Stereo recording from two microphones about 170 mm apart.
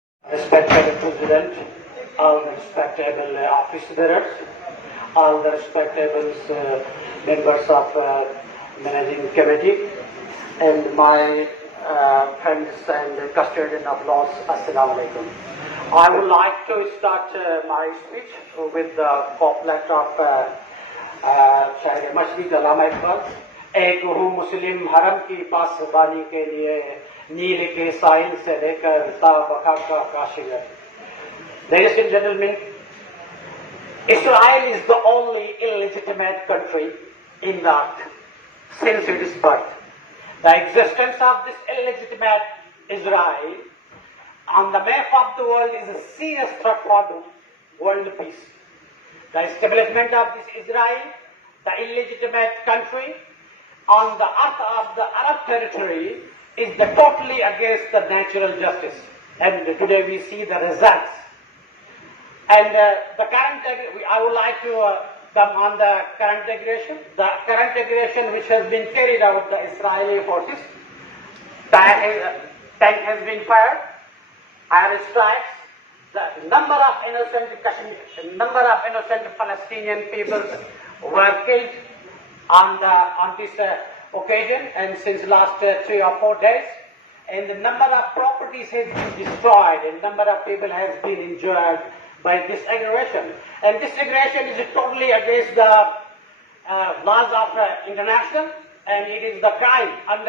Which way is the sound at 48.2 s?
35° left (ahead or behind).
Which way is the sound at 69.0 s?
40° left (ahead or behind).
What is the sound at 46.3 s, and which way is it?
A woman's voice, 40° left (ahead or behind).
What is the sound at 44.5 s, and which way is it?
A woman's voice, 40° left (ahead or behind).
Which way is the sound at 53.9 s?
35° left (ahead or behind).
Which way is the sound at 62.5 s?
35° left (ahead or behind).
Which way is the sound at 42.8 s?
40° left (ahead or behind).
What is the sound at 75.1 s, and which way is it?
A man's voice, 25° right (ahead or behind).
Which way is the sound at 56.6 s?
35° left (ahead or behind).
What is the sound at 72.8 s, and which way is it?
A man's voice, 5° right (ahead or behind).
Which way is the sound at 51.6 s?
35° left (ahead or behind).